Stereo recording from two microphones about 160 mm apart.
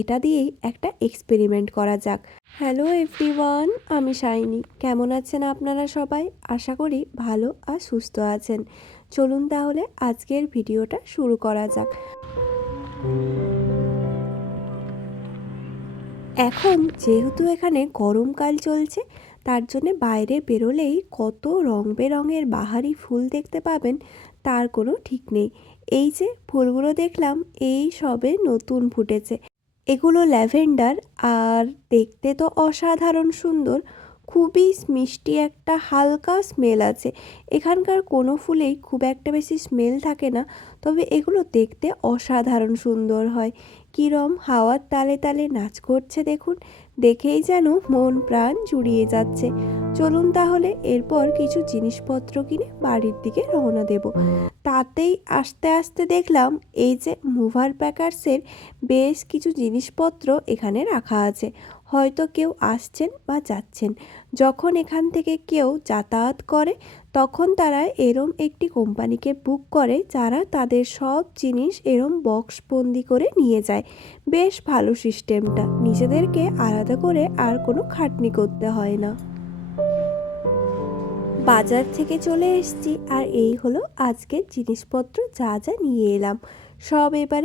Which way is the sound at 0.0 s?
35° left (ahead or behind).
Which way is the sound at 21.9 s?
40° left (ahead or behind).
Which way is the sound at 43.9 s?
35° left (ahead or behind).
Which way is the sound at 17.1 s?
40° left (ahead or behind).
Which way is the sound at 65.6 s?
35° left (ahead or behind).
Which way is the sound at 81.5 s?
35° left (ahead or behind).